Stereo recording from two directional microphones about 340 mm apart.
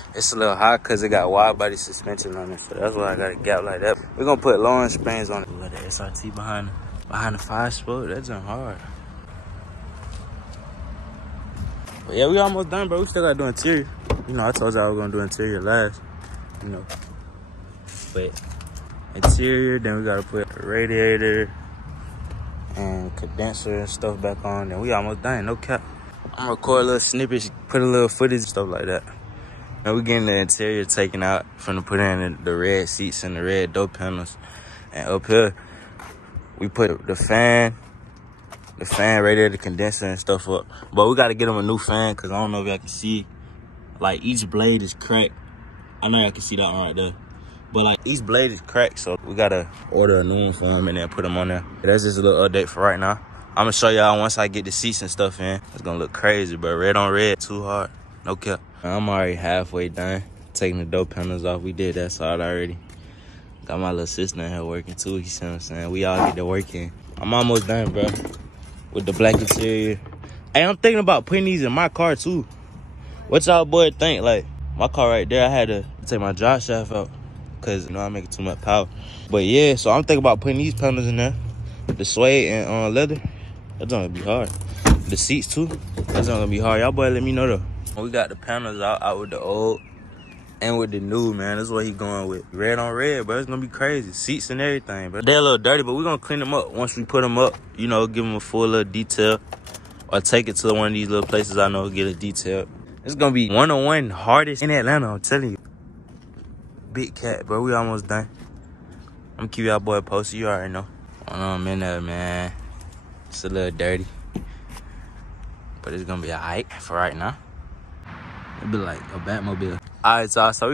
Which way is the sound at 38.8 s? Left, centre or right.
Centre.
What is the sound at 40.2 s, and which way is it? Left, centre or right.
Speech, centre.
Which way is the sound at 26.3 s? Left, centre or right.
Centre.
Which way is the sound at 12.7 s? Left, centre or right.
Centre.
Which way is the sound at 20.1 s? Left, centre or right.
Centre.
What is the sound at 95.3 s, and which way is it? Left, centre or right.
Speech, centre.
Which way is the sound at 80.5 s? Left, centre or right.
Centre.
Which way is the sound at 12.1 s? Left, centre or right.
Centre.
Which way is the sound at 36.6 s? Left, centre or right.
Centre.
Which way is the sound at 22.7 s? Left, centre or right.
Centre.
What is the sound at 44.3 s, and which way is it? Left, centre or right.
Speech, centre.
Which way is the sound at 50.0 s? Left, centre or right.
Centre.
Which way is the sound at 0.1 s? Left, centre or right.
Centre.